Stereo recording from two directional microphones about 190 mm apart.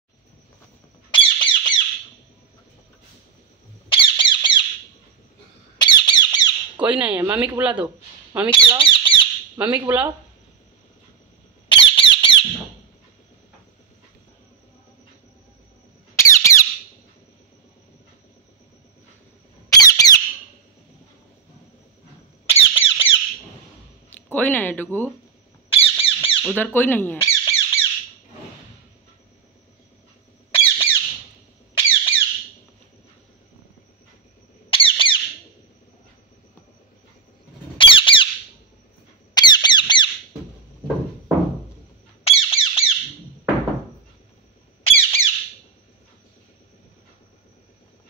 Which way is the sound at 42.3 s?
30° left (ahead or behind).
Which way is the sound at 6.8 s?
10° right (ahead or behind).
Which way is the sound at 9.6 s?
10° right (ahead or behind).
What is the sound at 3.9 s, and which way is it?
Squeak, 25° left (ahead or behind).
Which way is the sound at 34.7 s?
25° left (ahead or behind).